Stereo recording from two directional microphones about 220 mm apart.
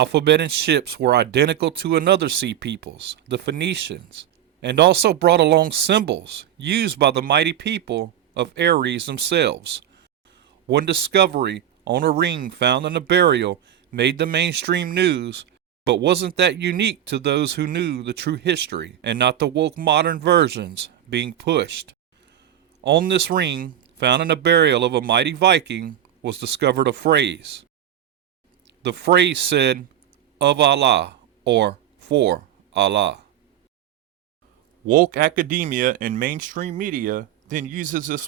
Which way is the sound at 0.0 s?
50° right (ahead or behind).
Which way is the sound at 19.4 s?
50° right (ahead or behind).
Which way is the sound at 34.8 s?
40° right (ahead or behind).